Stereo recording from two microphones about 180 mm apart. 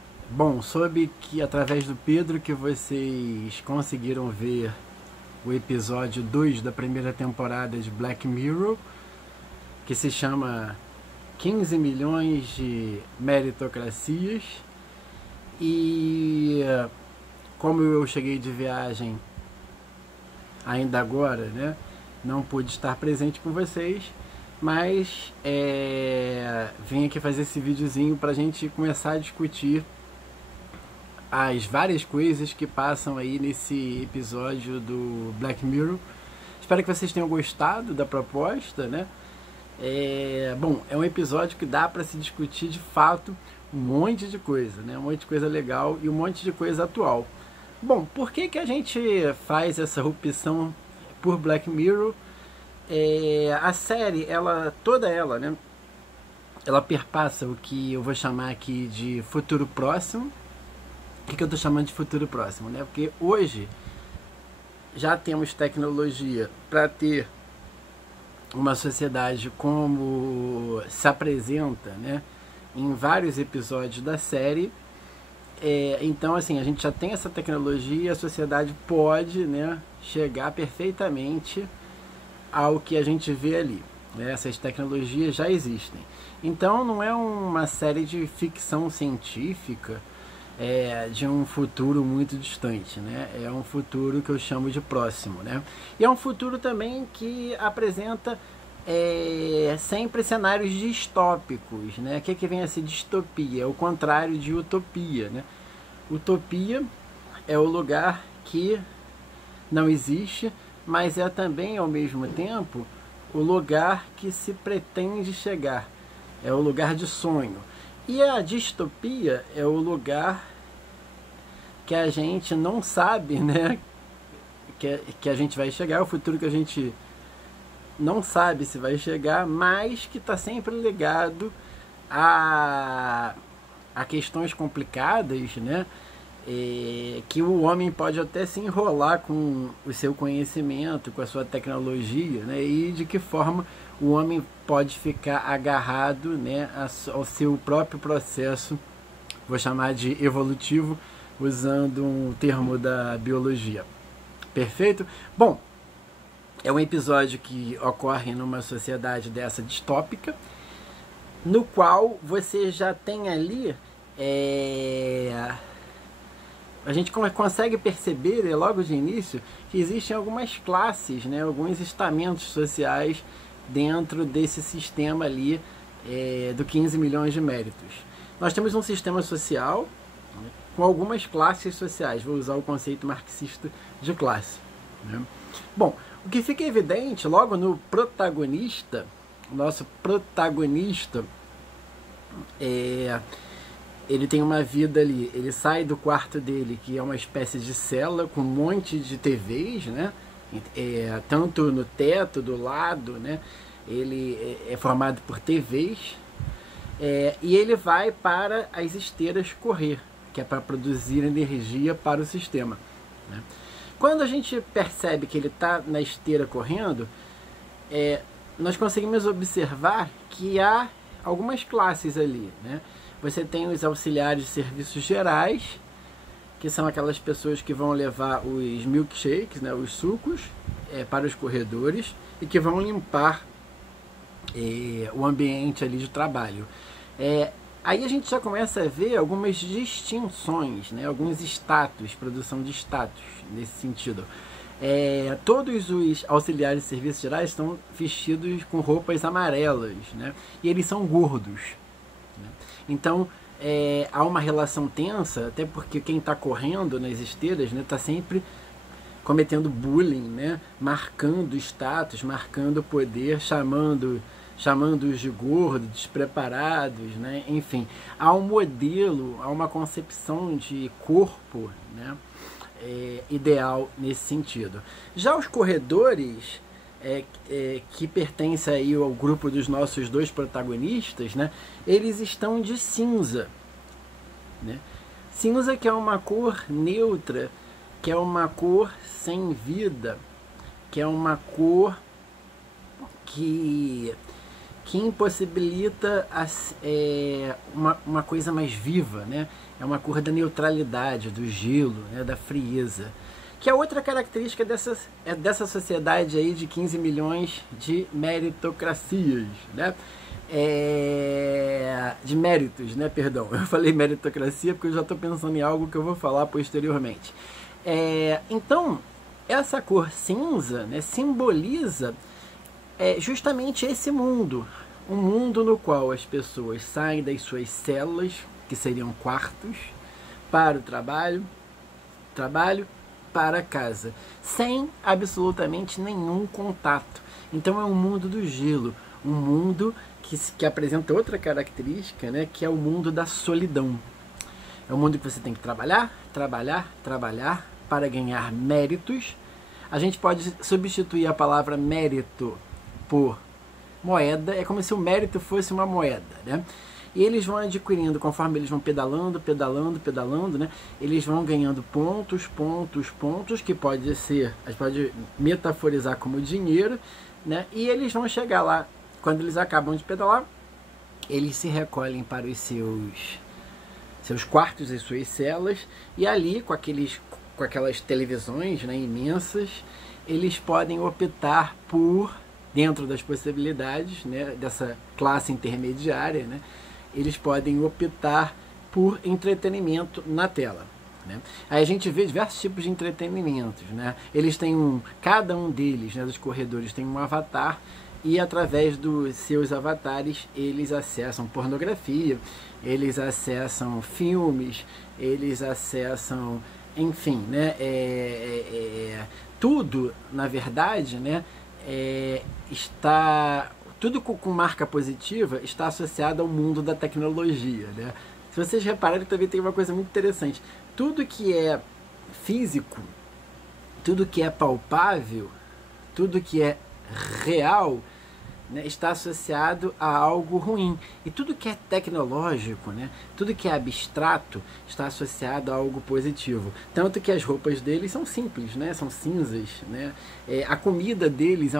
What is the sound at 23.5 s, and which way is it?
Speech, centre (ahead or behind).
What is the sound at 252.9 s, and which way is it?
Speech, 5° left (ahead or behind).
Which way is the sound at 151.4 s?
10° right (ahead or behind).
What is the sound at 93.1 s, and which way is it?
Speech, 5° left (ahead or behind).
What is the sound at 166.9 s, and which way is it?
Speech, centre (ahead or behind).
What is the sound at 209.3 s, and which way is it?
Speech, centre (ahead or behind).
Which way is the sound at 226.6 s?
5° right (ahead or behind).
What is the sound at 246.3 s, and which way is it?
Speech, 5° left (ahead or behind).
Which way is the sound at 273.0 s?
Centre (ahead or behind).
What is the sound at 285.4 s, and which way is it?
Speech, centre (ahead or behind).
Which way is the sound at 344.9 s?
Centre (ahead or behind).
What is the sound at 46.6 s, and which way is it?
Speech, centre (ahead or behind).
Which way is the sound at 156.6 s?
Centre (ahead or behind).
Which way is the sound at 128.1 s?
Centre (ahead or behind).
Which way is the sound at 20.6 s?
Centre (ahead or behind).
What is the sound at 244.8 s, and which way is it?
Speech, 5° left (ahead or behind).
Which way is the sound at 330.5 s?
Centre (ahead or behind).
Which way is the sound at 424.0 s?
Centre (ahead or behind).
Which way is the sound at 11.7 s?
5° left (ahead or behind).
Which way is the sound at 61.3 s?
Centre (ahead or behind).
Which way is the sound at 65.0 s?
5° left (ahead or behind).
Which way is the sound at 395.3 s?
Centre (ahead or behind).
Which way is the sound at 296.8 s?
30° right (ahead or behind).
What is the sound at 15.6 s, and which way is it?
Speech, centre (ahead or behind).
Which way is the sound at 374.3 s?
5° right (ahead or behind).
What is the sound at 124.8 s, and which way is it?
Speech, centre (ahead or behind).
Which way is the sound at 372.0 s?
10° right (ahead or behind).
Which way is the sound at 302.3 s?
Centre (ahead or behind).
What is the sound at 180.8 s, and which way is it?
Speech, centre (ahead or behind).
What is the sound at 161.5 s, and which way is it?
Speech, 5° right (ahead or behind).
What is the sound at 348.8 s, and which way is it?
Speech, centre (ahead or behind).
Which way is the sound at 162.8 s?
5° right (ahead or behind).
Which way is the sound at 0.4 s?
Centre (ahead or behind).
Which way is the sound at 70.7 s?
Centre (ahead or behind).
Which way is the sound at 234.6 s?
Centre (ahead or behind).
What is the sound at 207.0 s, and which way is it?
A woman's voice, centre (ahead or behind).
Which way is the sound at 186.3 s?
Centre (ahead or behind).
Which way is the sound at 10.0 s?
Centre (ahead or behind).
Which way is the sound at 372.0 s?
5° right (ahead or behind).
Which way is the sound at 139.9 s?
5° right (ahead or behind).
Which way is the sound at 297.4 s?
5° left (ahead or behind).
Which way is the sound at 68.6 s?
Centre (ahead or behind).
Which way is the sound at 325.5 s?
Centre (ahead or behind).